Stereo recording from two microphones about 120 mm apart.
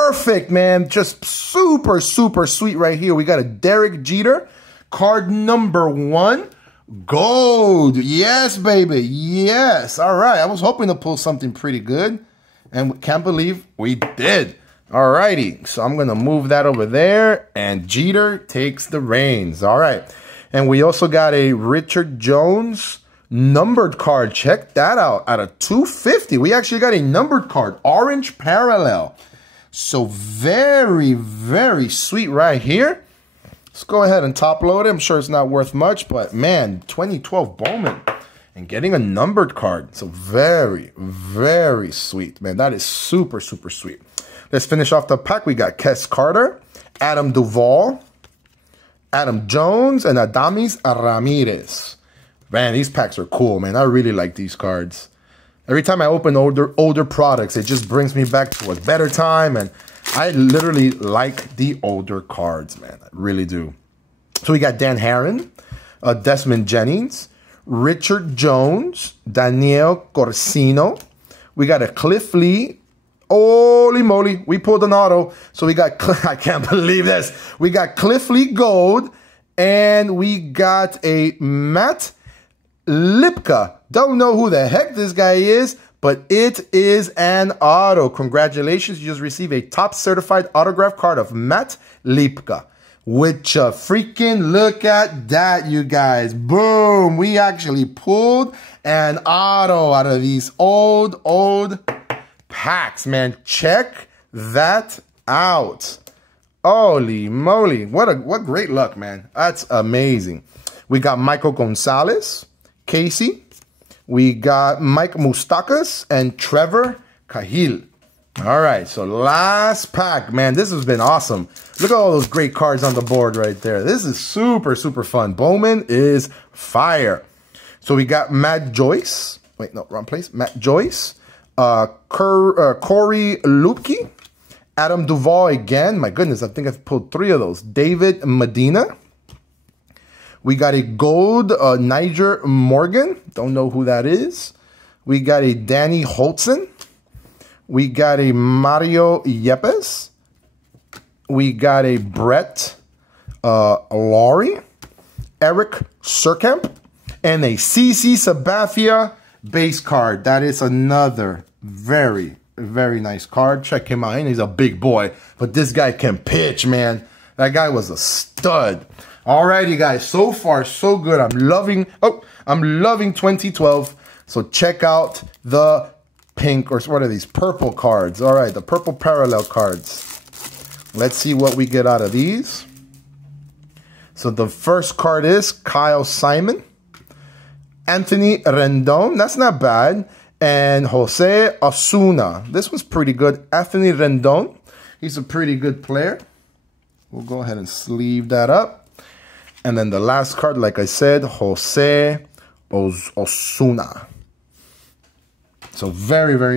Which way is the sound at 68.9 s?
25° left (ahead or behind).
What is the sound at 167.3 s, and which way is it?
Speech, 20° left (ahead or behind).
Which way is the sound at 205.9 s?
50° left (ahead or behind).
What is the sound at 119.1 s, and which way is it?
Speech, 10° left (ahead or behind).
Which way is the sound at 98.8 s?
25° left (ahead or behind).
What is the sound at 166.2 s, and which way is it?
Speech, 35° left (ahead or behind).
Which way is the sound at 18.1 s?
40° left (ahead or behind).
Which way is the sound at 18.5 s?
10° left (ahead or behind).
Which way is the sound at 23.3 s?
15° left (ahead or behind).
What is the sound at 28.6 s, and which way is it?
Speech, 35° left (ahead or behind).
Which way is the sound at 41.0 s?
50° left (ahead or behind).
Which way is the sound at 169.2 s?
10° left (ahead or behind).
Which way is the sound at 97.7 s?
40° left (ahead or behind).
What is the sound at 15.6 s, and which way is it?
Speech, 20° left (ahead or behind).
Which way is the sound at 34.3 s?
60° left (ahead or behind).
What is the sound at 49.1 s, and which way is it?
Speech, 30° left (ahead or behind).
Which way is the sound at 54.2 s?
5° left (ahead or behind).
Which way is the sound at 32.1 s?
10° left (ahead or behind).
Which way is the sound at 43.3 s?
25° left (ahead or behind).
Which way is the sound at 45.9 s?
25° left (ahead or behind).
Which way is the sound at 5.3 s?
15° left (ahead or behind).